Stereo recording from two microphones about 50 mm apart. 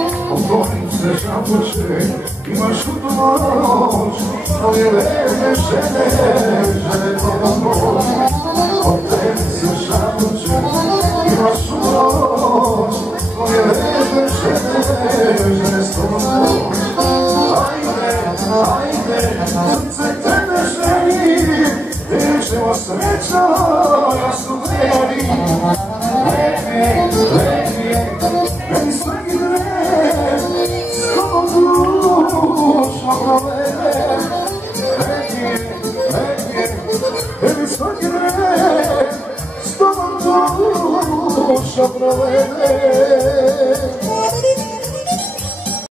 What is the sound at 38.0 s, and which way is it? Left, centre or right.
Music, left.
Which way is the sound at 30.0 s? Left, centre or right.
Left.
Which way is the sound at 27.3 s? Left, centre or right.
Centre.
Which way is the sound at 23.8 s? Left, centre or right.
Right.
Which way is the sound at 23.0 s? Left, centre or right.
Right.